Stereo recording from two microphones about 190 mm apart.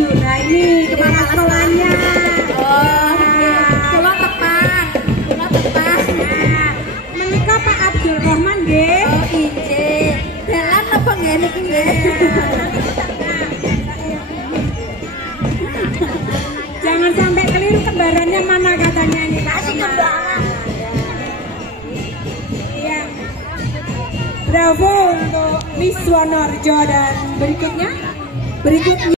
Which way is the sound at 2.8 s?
45° left (ahead or behind).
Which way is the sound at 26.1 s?
50° left (ahead or behind).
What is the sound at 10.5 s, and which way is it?
Music, 45° left (ahead or behind).